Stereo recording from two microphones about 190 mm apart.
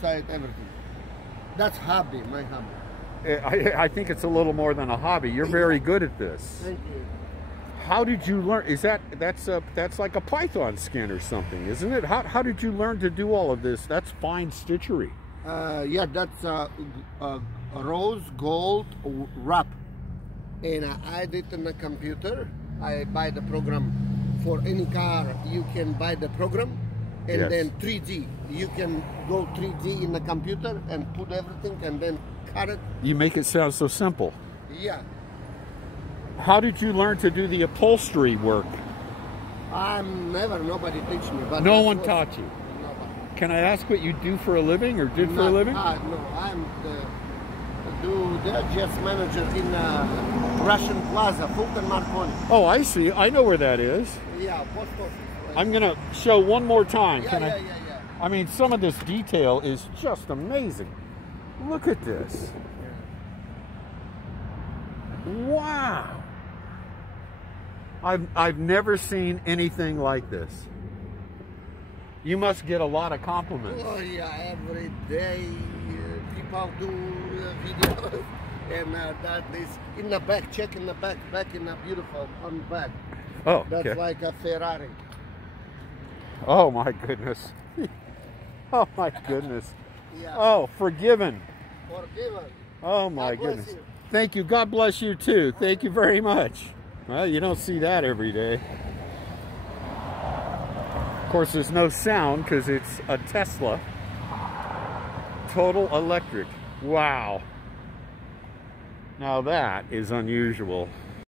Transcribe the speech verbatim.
side, everything. That's hobby, my hobby. I, I think it's a little more than a hobby. You're very good at this. Thank you. How did you learn? Is that that's a that's like a python skin or something, isn't it? How how did you learn to do all of this? That's fine stitchery. Uh, yeah, that's uh, uh, rose gold wrap, and I did it on the computer. I buy the program for any car. You can buy the program, and yes. then three D. You can go three D in the computer and put everything, and then cut it. You make it sound so simple. Yeah. How did you learn to do the upholstery work? I'm never, nobody teach me. But no one was, taught you? Nobody. Can I ask what you do for a living, or did Not, for a living? Uh, no, I'm the, do the just manager in uh, Russian Plaza, Fulton Marconi. Oh, I see. I know where that is. Yeah, post office. Right? I'm going to show one more time. Yeah, Can yeah, I? yeah, yeah. I mean, some of this detail is just amazing. Look at this. Wow. I've, I've never seen anything like this. You must get a lot of compliments. Oh yeah, every day uh, people do uh, videos and uh, that is in the back, check in the back, back in the beautiful, on the back. Oh, That's okay. like a Ferrari. Oh my goodness. Oh my goodness. Yeah. Oh, forgiven. Forgiven. Oh my God goodness. You. Thank you. God bless you too. Thank you very much. Well, you don't see that every day. Of course, there's no sound because it's a Tesla. Total electric. Wow. Now that is unusual.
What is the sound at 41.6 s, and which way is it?
Speech, 50° left (ahead or behind).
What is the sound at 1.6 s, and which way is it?
Speech, 65° right (ahead or behind).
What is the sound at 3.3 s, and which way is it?
Speech, 15° left (ahead or behind).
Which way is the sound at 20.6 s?
40° left (ahead or behind).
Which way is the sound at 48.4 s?
10° left (ahead or behind).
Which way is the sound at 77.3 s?
55° left (ahead or behind).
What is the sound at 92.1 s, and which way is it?
Speech, 20° left (ahead or behind).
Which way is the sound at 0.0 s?
45° right (ahead or behind).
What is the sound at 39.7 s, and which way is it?
Speech, 10° left (ahead or behind).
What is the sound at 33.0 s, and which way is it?
Speech, 30° left (ahead or behind).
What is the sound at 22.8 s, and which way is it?
Speech, 55° left (ahead or behind).